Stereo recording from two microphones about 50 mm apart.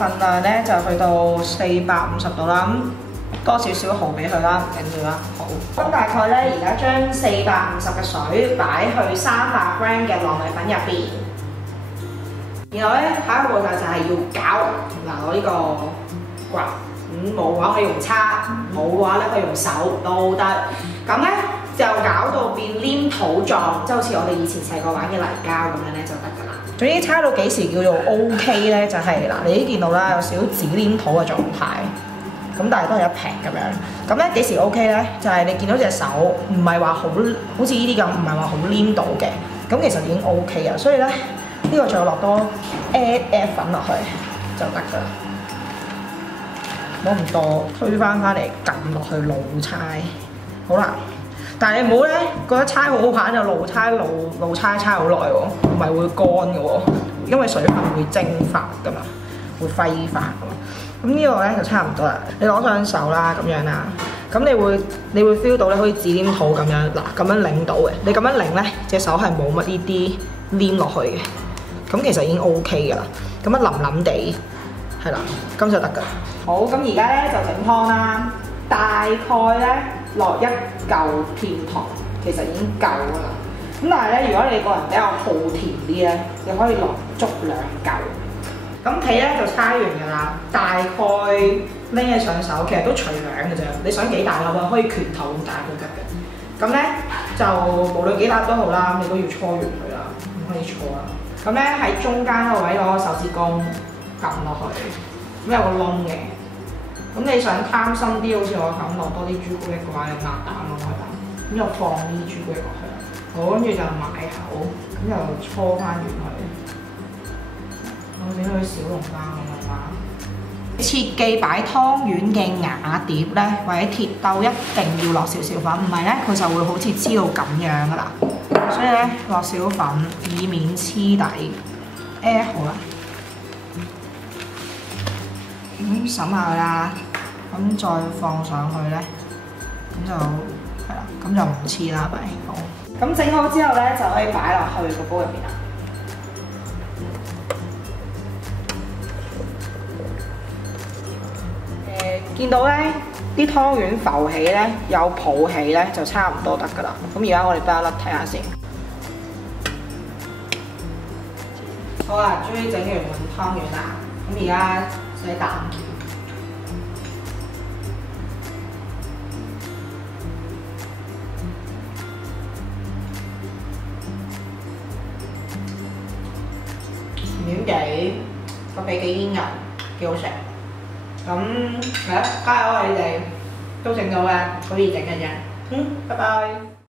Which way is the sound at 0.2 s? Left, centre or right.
Centre.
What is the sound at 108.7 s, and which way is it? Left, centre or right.
Speech, right.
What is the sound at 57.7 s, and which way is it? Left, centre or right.
Speech, centre.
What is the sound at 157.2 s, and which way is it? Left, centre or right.
A woman's voice, centre.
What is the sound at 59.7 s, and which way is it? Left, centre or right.
A woman's voice, centre.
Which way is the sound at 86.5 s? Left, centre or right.
Right.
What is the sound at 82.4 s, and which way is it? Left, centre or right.
A woman's voice, centre.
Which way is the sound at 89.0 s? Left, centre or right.
Centre.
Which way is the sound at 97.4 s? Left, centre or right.
Centre.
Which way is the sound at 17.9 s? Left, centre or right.
Centre.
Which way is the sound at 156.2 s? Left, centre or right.
Centre.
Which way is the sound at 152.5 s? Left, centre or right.
Centre.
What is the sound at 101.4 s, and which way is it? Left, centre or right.
Speech, centre.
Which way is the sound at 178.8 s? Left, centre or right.
Centre.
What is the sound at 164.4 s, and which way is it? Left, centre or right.
A woman's voice, centre.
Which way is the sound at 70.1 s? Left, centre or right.
Centre.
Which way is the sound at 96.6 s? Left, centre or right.
Centre.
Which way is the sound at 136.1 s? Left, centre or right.
Centre.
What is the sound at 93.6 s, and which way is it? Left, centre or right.
Speech, centre.